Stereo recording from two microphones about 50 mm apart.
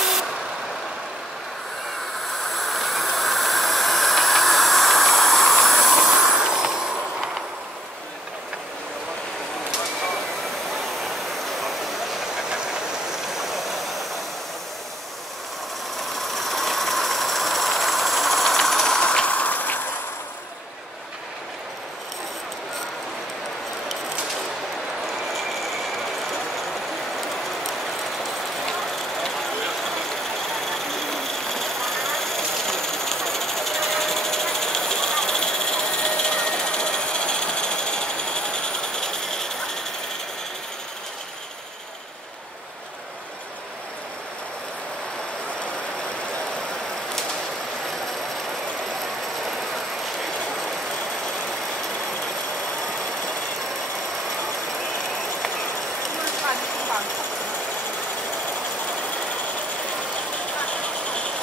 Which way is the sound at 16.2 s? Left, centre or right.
Centre.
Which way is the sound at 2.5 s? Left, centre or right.
Centre.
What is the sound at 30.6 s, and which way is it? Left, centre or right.
Vehicle, centre.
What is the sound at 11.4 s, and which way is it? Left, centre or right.
Train, centre.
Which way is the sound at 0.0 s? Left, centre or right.
Centre.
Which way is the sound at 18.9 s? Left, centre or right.
Centre.